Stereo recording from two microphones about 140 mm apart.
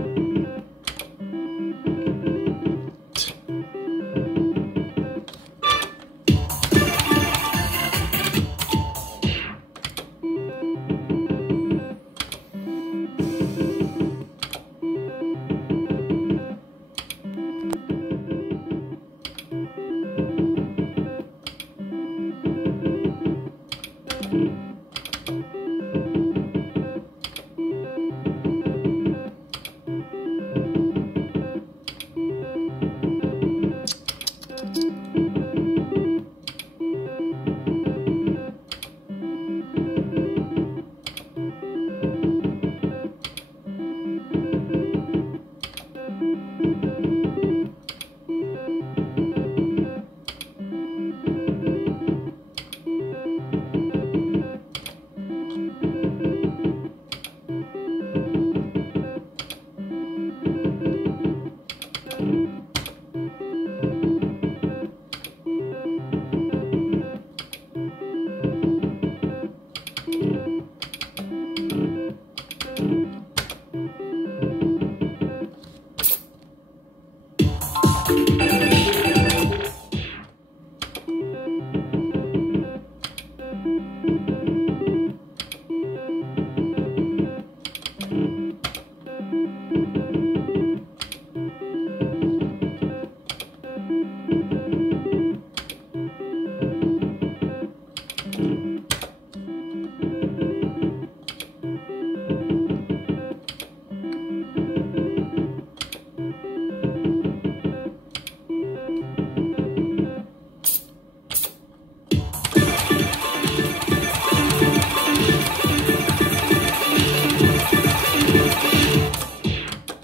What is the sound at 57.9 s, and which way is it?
Music, 60° right (ahead or behind).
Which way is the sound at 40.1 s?
55° right (ahead or behind).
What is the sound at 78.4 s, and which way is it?
Music, 50° right (ahead or behind).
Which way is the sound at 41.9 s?
65° right (ahead or behind).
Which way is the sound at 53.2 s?
55° right (ahead or behind).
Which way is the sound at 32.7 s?
60° right (ahead or behind).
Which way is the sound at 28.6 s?
55° right (ahead or behind).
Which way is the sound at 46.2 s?
55° right (ahead or behind).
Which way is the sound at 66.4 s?
60° right (ahead or behind).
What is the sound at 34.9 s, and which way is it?
Music, 55° right (ahead or behind).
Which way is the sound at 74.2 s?
65° right (ahead or behind).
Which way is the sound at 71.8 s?
60° right (ahead or behind).